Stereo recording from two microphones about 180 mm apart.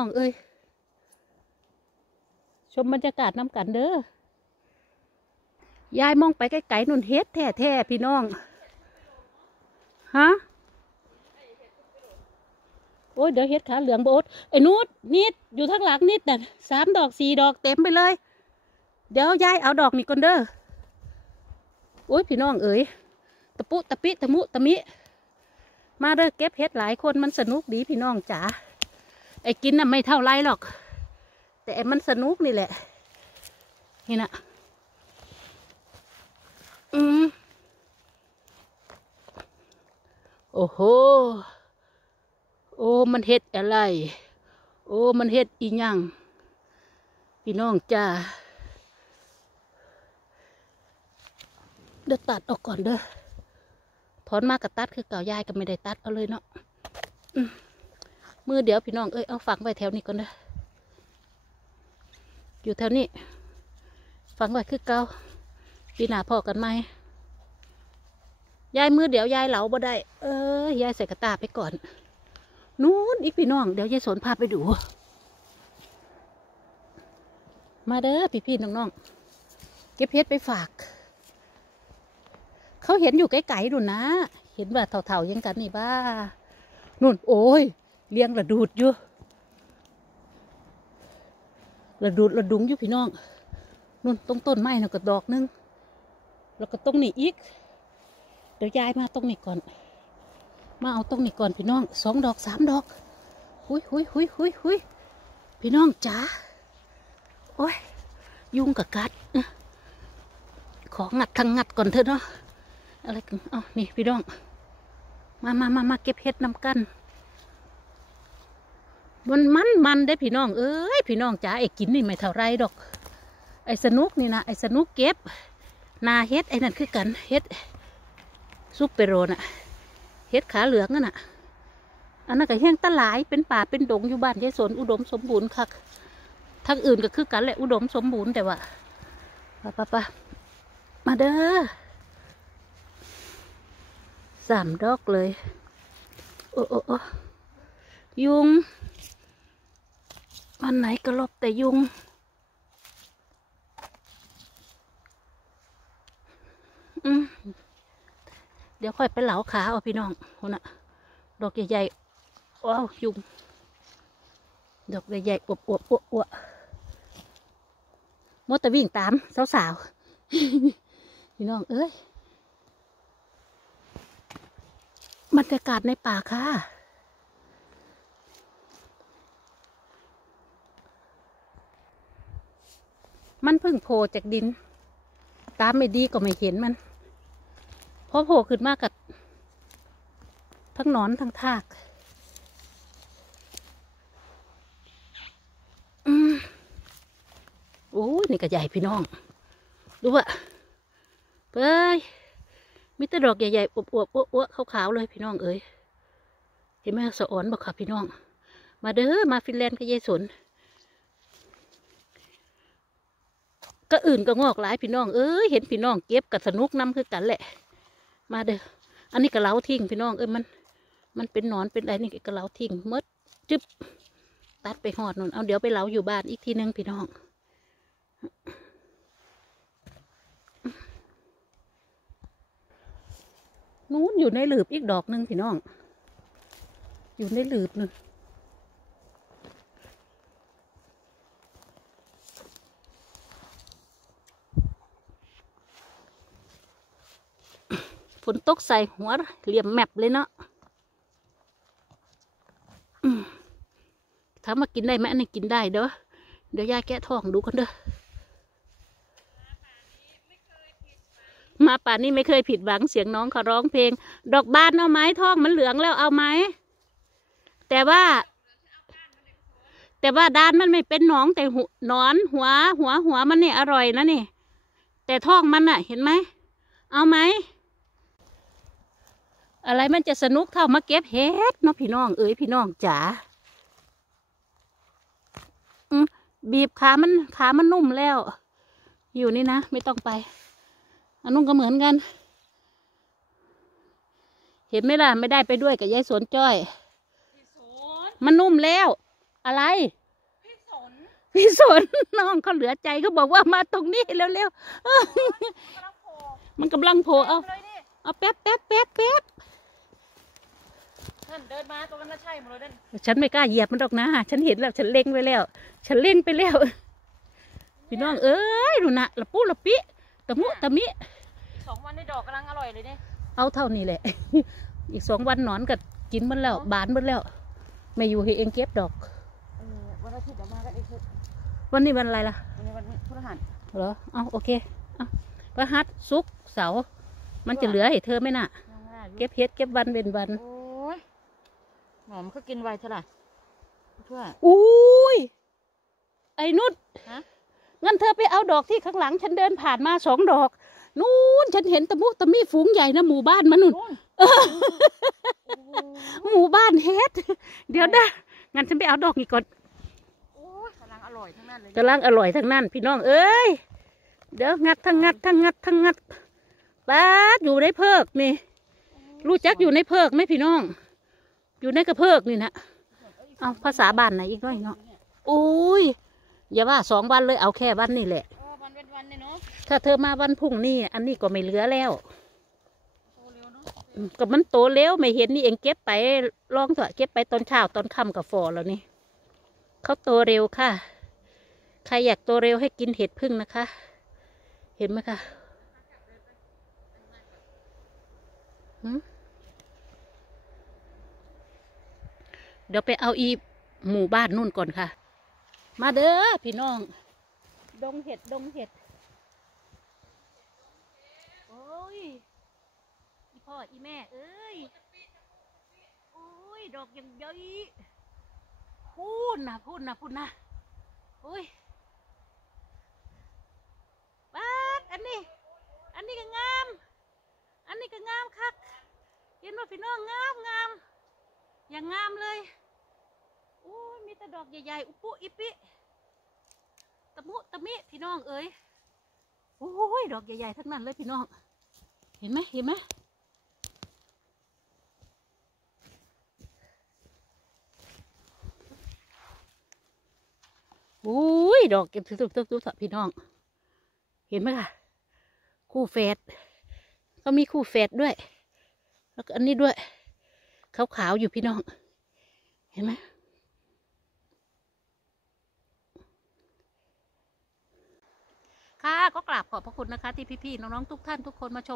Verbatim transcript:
น้องเอ้ยชมบรรยากาศน้ำกันเด้อยายมองไปไกลๆนุ่นเฮ็ดแท้ๆพี่น้องฮะโอ้ยเดี๋ยวเฮ็ดขาเหลืองโบดไอ้นุชนิดอยู่ทางหลังนิดน่ะสามดอกสี่ดอกเต็มไปเลยเดี๋ยวยายเอาดอกนี่ก่อนเด้อโอ้ยพี่น้องเอ๋ยตะปุตะปิตะมุตะมิมาเด้อเก็บเฮ็ดหลายคนมันสนุกดีพี่น้องจ๋าไอ้กินน่ะไม่เท่าไรหรอกแต่มันสนุกนี่แหละนี่นะอืมโอ้โหโอ้มันเฮ็ดอะไรโอ้มันเฮ็ดอีหยังพี่น้องจ้าเดี๋ยวตัดออกก่อนเด้อถอนมากกับตัดคือเก่ายายก็ไม่ได้ตัดเอาเลยเนาะมือเดี๋ยวพี่น้องเอ้ยเอาฝังไว้แถวนี้ก่อนเด้ออยู่แถวนี้ฝังไว้คือเก่าปีหน้าพอกันไหมยายมือเดี๋ยวยายเหลาบ่ได้เออยายใส่กระตาไปก่อนนู้นอีกพี่น้องเดี๋ยวยายสนพาไปดูมาเด้อพี่พี่น้องๆเก็บเพชรไปฝากเขาเห็นอยู่ไกลๆดูนะเห็นว่าเถ่าๆยังกันนี่บ้านู่นโอ้ยเลี้ยงระดูดอยู่ระดูดระดุงอยู่พี่น้องนู่นตรงต้นไม้น่ะก็ดอกนึงแล้วก็ตรงนี้อีกเดี๋ยวยายมาตรงนี้ก่อนมาเอาตรงนี้ก่อนพี่น้องสองดอกสามดอกหุยหุยหุยหุยหุยพี่น้องจ๋าโอ้ยยุงกับกัดของงัดทางงัดก่อนเถอะเนาะอะไรกันอ๋อนี่พี่น้องมามามามาเก็บเห็ดนำกันมันมันมันได้พี่น้องเอ้ยพี่น้องจ๋าไอ้กินนี่ไม่เท่าไรดอกไอ้สนุกนี่นะไอ้สนุกเก็บนาเห็ดไอ้นั่นคือกันเห็ดซุปเปโรน่ะเห็ดขาเหลืองนั่นน่ะอันนั้นก็แห้งตะหลายเป็นป่าเป็นดงอยู่บ้านยายสนอุดมสมบูรณ์คักทางอื่นก็คือกันแหละอุดมสมบูรณ์แต่ว่าปะปะปะมาเด้อสามดอกเลยโอ้โอ้โอ้ยุงวันไหนก็ลบแต่ยุงอืมเดี๋ยวค่อยไปเหลาขาเอาพี่น้องคนน่ะดอกใหญ่ๆว้าวยุงดอกใหญ่ๆอวบอวบอวบอวบมดตะวิ่งตามสาวๆพี่น้องเอ้ยบรรยากาศในป่าค่ะมันเพิ่งโผล่จากดินตามไม่ดีก็ไม่เห็นมันพอโผล่ขึ้นมากับทั้งหนอนทั้งทากอืมโอ้ยนี่ก็ใหญ่พี่น้องดูว่าเฮ้ยมีแต่ดอกใหญ่ๆอวบอวบอ้วอ้วขาวๆเลยพี่น้องเอ้ยเห็นไหมสะอ่อนบอกค่ะพี่น้องมาเด้อมาฟินแลนด์กับยายสนก็อื่นก็งอกหลายพี่น้องเอ้ยเห็นพี่น้องเก็บกับสนุกน้ำคือกันแหละมาเด้ออันนี้ก็เล้าทิ้งพี่น้องเอ้ยมันมันเป็นหนอนเป็นอะไรนี่ก็เล้าทิ้งมดจึ๊บตัดไปหอดนู่นเอาเดี๋ยวไปเล้าอยู่บ้านอีกทีนึงพี่น้องนู้นอยู่ในหลืบอีกดอกหนึ่งพี่น้องอยู่ในหลืบนึงฝนตกใส่หัวเหลี่ยมแมปเลยเนาะ ถ้ามากินได้ไหมอันนี้กินได้เด้อเดี๋ยวยายแกะท้องดูกันเด้อมาป่านนี้ไม่เคยผิดหวังเสียงน้องเขาร้องเพลงดอกบานเอาไหมท้องมันเหลืองแล้วเอาไหมแต่ว่าแต่ว่าด้านมันไม่เป็นหนองแต่หนอนหัวหัวหัวมันนี่อร่อยนะนี่แต่ท้องมันน่ะเห็นไหมเอาไหมอะไรมันจะสนุกเท่ามาเก็บเห็ดเนาะพี่น้องเอ๋ยพี่น้องจ๋าบีบขามันขามันนุ่มแล้วอยู่นี่นะไม่ต้องไปอันนู้นก็เหมือนกันเห็นไหมล่ะไม่ได้ไปด้วยกับยายสนจ้อยมันนุ่มแล้วอะไรพี่สนพี่สนน้องเขาเหลือใจเขาบอกว่ามาตรงนี้เร็วๆมันกำลังโผล่เอาเอาแป๊บแป๊บแป๊บแป๊บท่านเดินมาตรงนั้นน่าใช่หมดเลยนั่นฉันไม่กล้าเหยียบมันหรอกนะฉันเห็นแล้วฉันเล็งไว้แล้วฉันเล็งไปแล้วพี่น้องเอ้ยดูนะละปุ๊ละปิตะมุตะมิสองวันได้ดอกกำลังอร่อยเลยเนี่ยเอาเท่านี้แหละอีกสองวันหนอนกัดกินมันแล้วบานมันแล้วไม่อยู่ให้เองเก็บดอกวันอาทิตย์เดี๋ยวมาก็เองวันนี้วันอะไรล่ะวันนี้วันพฤหัสเหรอเอาโอเคเอาพฤหัสศุกร์เสาร์มันจะเหลือให้เธอไหมน่ะเก็บเห็ดเก็บวันเป็นวันโอ้ยหอมเขากินไวเท่าไหร่เพื่ออุ้ยไอ้นุชงั้นเธอไปเอาดอกที่ข้างหลังฉันเดินผ่านมาสองดอกนู่นฉันเห็นตะมุตะมีฝูงใหญ่นะหมู่บ้านมันนู่นหมู่บ้านเฮ็ดเดี๋ยวนะงั้นฉันไปเอาดอกอีกก่อนโอ้ยกำลังอร่อยทั้งนั้นเลยกำลังอร่อยทั้งนั้นพี่น้องเอ้ยเดี๋ยวงัดทั้งงัดทั้งงัดทั้งงัดป้าอยู่ในเพิกนี่รู้จักอยู่ในเพิกไหมพี่น้องอยู่ในกระเพิกนี่นะเอาภาษาบ้านไหนอีกด้วยเนาะโอ้ยอย่าว่าสองวันเลยเอาแค่วันนี่แหละวันเป็นวันเลยเนาะถ้าเธอมาวันพรุ่งนี้อันนี้ก็ไม่เหลือแล้วกับมันโตเร็วไม่เห็นนี่เองเก็บไปลองเถอะเก็บไปตอนเช้าตอนค่ำกับฟอแล้วนี่เขาโตเร็วค่ะใครอยากโตเร็วให้กินเห็ดพึ่งนะคะเห็นไหมคะเดี๋ยวไปเอาอีหมู่บ้านนู่นก่อนค่ะมาเด้อพี่น้องดงเห็ดดงเห็ดโอ้ยอีพ่ออีแม่เอ้ยโอ้ยดอกยังใหญ่พูดนะพูดนะพูดนะโอ้ยป๊าดอันนี้อันนี้ก็งามอันนี้ก็งามคักเห็นว่าพี่น้องงามงามอย่างงามเลยโอ้ยมีแต่ดอกใหญ่ๆอุปุอิปิตะมุตะมิพี่น้องเอ้ยโอ้ยดอกใหญ่ๆทั้งนั้นเลยพี่น้องเห็นไหมเห็นไหมโอ้ยดอกเก็บตุ๊บตุ๊บตุ๊บพี่น้องเห็นไหมคะคู่แฝดก็มีคู่แฝดด้วยแล้วก็อันนี้ด้วยขาวๆอยู่พี่น้องเห็นไหมค่ะก็กราบขอบพระคุณนะคะที่พี่ๆน้องๆทุกท่านทุกคนมาชม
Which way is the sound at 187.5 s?
10° left (ahead or behind).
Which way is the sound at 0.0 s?
20° left (ahead or behind).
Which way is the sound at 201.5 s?
5° left (ahead or behind).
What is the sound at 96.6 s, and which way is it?
Speech, 35° left (ahead or behind).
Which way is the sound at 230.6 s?
5° left (ahead or behind).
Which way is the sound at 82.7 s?
20° left (ahead or behind).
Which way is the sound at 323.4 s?
15° left (ahead or behind).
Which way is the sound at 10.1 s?
5° left (ahead or behind).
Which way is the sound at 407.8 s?
40° right (ahead or behind).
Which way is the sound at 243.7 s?
70° left (ahead or behind).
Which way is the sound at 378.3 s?
45° right (ahead or behind).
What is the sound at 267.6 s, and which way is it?
Speech, 5° right (ahead or behind).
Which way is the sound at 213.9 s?
5° left (ahead or behind).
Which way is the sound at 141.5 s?
5° right (ahead or behind).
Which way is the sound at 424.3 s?
5° right (ahead or behind).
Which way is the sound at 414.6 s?
70° right (ahead or behind).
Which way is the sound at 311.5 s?
10° left (ahead or behind).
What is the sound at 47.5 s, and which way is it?
Speech, centre (ahead or behind).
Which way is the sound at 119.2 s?
5° left (ahead or behind).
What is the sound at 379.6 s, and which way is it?
Speech, 20° right (ahead or behind).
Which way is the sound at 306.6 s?
40° left (ahead or behind).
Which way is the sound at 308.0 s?
25° left (ahead or behind).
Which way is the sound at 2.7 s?
35° left (ahead or behind).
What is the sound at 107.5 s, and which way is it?
Speech, 15° left (ahead or behind).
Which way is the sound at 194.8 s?
35° left (ahead or behind).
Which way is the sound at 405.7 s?
20° right (ahead or behind).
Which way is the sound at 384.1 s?
10° right (ahead or behind).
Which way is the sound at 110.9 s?
Centre (ahead or behind).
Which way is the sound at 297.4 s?
70° left (ahead or behind).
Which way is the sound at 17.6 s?
15° left (ahead or behind).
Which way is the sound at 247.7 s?
Centre (ahead or behind).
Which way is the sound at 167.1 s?
25° left (ahead or behind).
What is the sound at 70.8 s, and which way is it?
Speech, 5° left (ahead or behind).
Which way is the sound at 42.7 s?
5° left (ahead or behind).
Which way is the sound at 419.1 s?
10° right (ahead or behind).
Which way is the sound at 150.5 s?
5° left (ahead or behind).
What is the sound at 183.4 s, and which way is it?
Speech, 15° left (ahead or behind).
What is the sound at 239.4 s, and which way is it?
Walk, 20° left (ahead or behind).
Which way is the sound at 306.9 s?
25° left (ahead or behind).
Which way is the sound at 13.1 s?
30° left (ahead or behind).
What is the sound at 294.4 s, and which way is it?
Speech, centre (ahead or behind).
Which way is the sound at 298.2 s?
Centre (ahead or behind).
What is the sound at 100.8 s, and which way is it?
Speech, 20° left (ahead or behind).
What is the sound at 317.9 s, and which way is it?
Speech, 10° left (ahead or behind).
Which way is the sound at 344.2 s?
15° left (ahead or behind).